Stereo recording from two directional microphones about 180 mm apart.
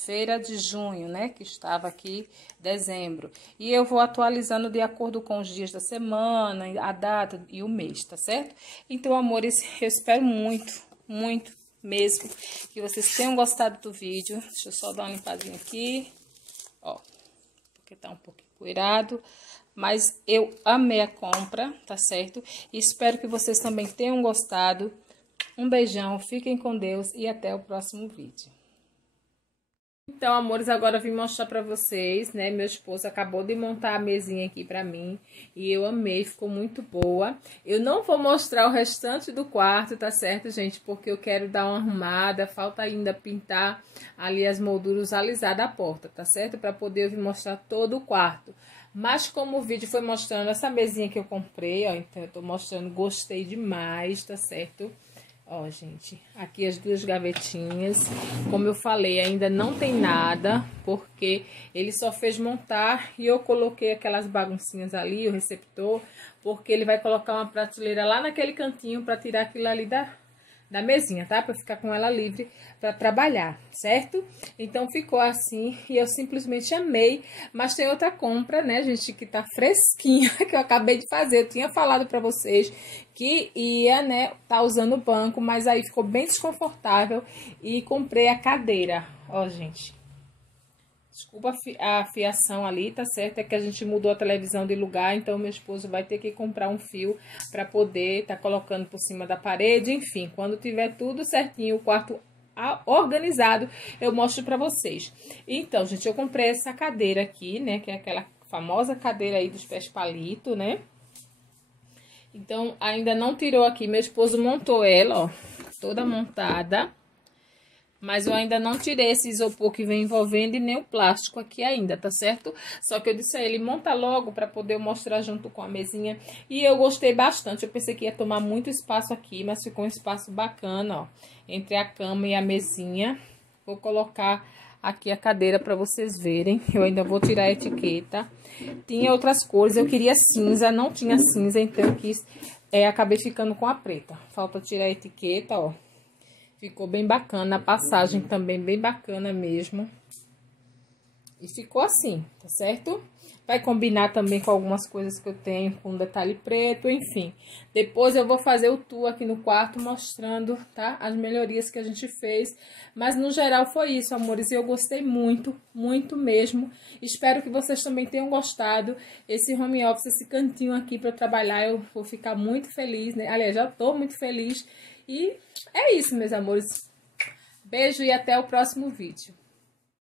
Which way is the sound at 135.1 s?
10° left (ahead or behind).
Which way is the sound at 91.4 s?
10° left (ahead or behind).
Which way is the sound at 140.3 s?
5° left (ahead or behind).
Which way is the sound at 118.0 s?
Centre (ahead or behind).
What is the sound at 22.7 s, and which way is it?
Speech, 5° left (ahead or behind).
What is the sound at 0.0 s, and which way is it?
Speech, 5° right (ahead or behind).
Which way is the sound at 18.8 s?
5° left (ahead or behind).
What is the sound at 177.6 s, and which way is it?
Speech, 20° left (ahead or behind).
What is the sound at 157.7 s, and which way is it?
Speech, 25° left (ahead or behind).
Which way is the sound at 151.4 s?
20° left (ahead or behind).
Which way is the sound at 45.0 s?
20° left (ahead or behind).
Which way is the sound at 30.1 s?
10° left (ahead or behind).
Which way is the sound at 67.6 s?
5° left (ahead or behind).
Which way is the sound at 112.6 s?
5° left (ahead or behind).